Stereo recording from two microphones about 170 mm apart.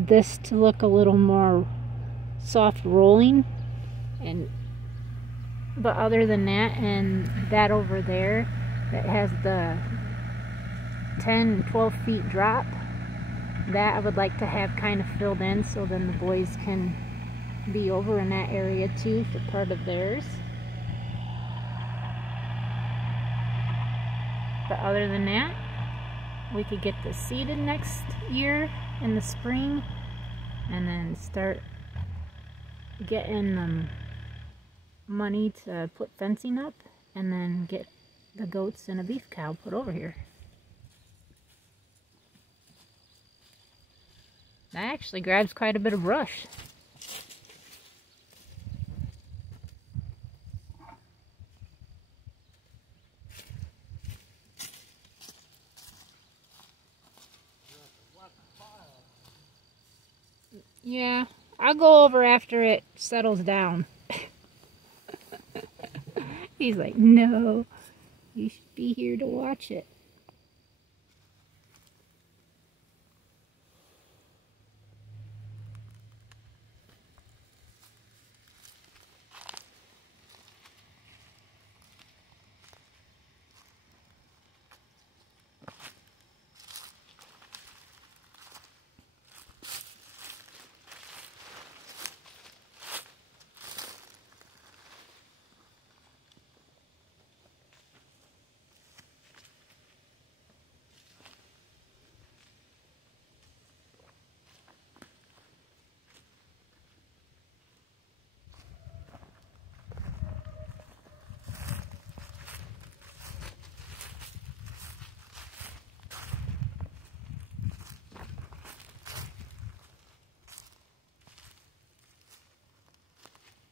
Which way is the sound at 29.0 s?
15° right (ahead or behind).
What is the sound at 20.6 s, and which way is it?
Vehicle, 65° right (ahead or behind).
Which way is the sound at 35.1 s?
15° right (ahead or behind).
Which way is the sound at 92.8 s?
10° right (ahead or behind).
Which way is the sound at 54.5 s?
40° left (ahead or behind).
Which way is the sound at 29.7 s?
5° left (ahead or behind).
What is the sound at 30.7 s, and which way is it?
Speech, 15° right (ahead or behind).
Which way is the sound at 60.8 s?
35° right (ahead or behind).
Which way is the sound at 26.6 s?
10° right (ahead or behind).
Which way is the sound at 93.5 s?
20° right (ahead or behind).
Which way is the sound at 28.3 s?
10° right (ahead or behind).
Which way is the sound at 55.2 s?
20° left (ahead or behind).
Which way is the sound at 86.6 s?
20° right (ahead or behind).